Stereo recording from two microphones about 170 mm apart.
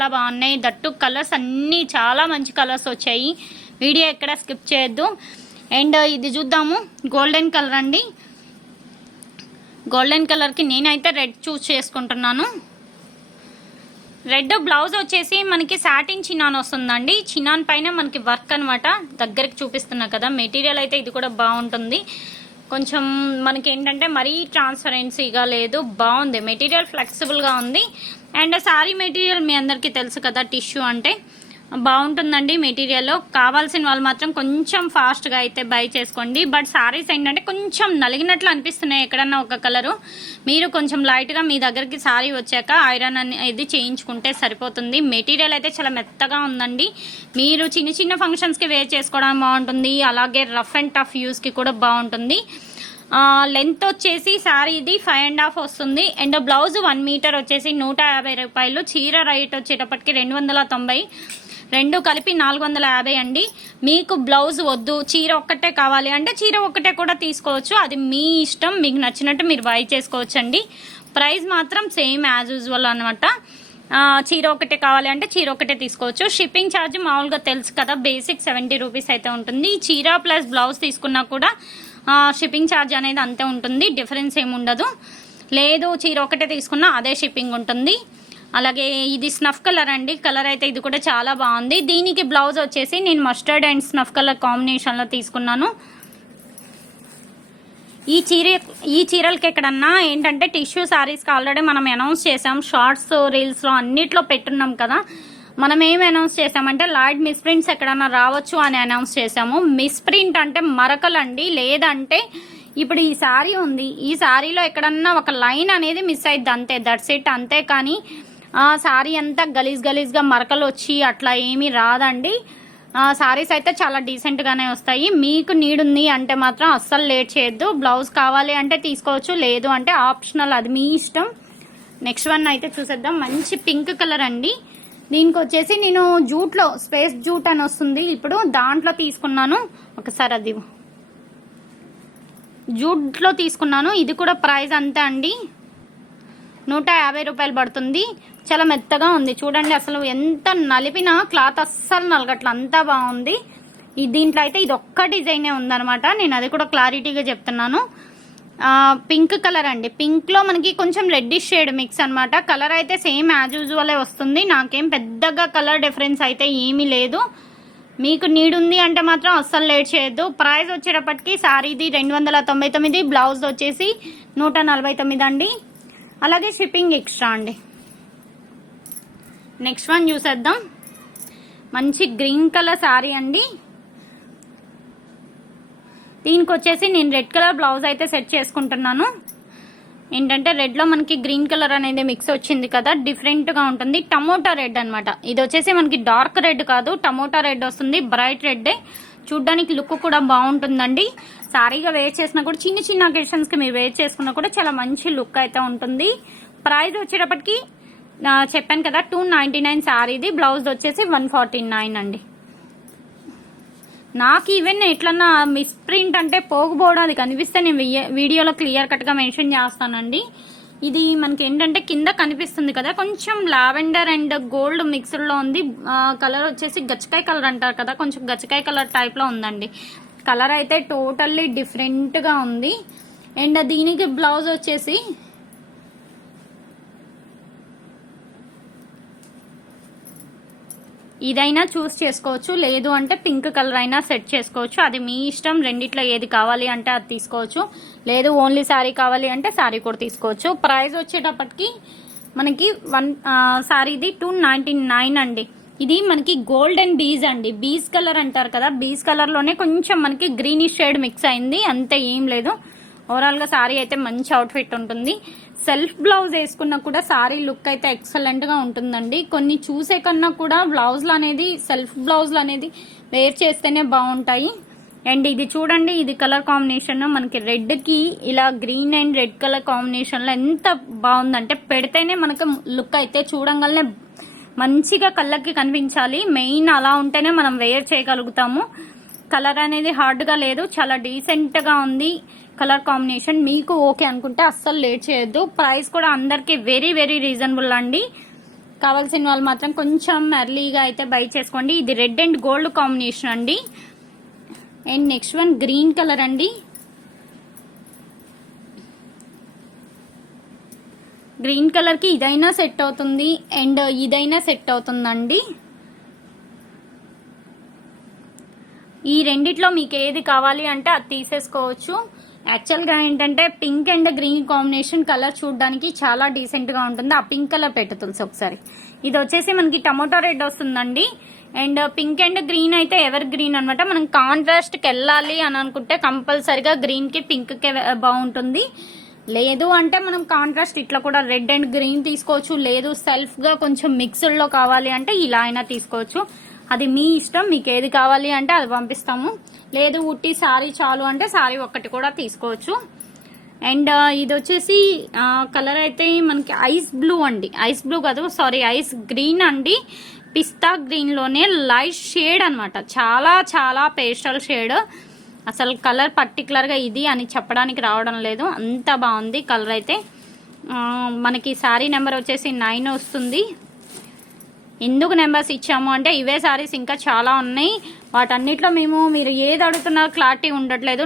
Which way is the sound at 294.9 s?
45° left (ahead or behind).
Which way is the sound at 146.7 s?
5° left (ahead or behind).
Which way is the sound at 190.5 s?
5° left (ahead or behind).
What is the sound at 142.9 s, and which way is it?
A woman's voice, 5° left (ahead or behind).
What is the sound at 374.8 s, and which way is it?
A woman's voice, 5° left (ahead or behind).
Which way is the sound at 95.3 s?
Centre (ahead or behind).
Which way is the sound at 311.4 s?
10° left (ahead or behind).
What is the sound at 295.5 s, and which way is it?
A woman's voice, 15° left (ahead or behind).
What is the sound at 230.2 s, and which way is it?
A woman's voice, 10° left (ahead or behind).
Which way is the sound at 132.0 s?
Centre (ahead or behind).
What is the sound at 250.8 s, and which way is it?
A woman's voice, 20° left (ahead or behind).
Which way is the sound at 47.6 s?
5° left (ahead or behind).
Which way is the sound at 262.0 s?
10° left (ahead or behind).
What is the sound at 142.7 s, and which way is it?
A woman's voice, 10° left (ahead or behind).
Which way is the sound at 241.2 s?
5° left (ahead or behind).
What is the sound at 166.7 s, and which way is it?
A woman's voice, 5° left (ahead or behind).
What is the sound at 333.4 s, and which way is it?
A woman's voice, 10° left (ahead or behind).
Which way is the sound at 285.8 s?
10° left (ahead or behind).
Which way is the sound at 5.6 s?
5° left (ahead or behind).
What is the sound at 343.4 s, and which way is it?
A woman's voice, 50° left (ahead or behind).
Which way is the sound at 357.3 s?
Centre (ahead or behind).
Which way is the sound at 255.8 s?
35° left (ahead or behind).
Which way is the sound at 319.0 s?
10° left (ahead or behind).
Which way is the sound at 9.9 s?
Centre (ahead or behind).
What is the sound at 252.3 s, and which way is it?
A woman's voice, 15° left (ahead or behind).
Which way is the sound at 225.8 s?
20° right (ahead or behind).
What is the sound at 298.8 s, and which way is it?
A woman's voice, 25° left (ahead or behind).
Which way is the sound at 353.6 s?
10° left (ahead or behind).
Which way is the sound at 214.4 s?
10° left (ahead or behind).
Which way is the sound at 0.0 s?
Centre (ahead or behind).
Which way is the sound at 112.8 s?
10° left (ahead or behind).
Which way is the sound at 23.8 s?
10° left (ahead or behind).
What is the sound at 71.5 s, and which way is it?
A woman's voice, 5° left (ahead or behind).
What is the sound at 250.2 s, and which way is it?
Speech, 10° right (ahead or behind).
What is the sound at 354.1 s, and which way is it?
Speech, 10° right (ahead or behind).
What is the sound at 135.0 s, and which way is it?
A woman's voice, 20° left (ahead or behind).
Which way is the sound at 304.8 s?
20° left (ahead or behind).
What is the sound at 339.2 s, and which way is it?
A woman's voice, 25° left (ahead or behind).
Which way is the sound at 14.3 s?
Centre (ahead or behind).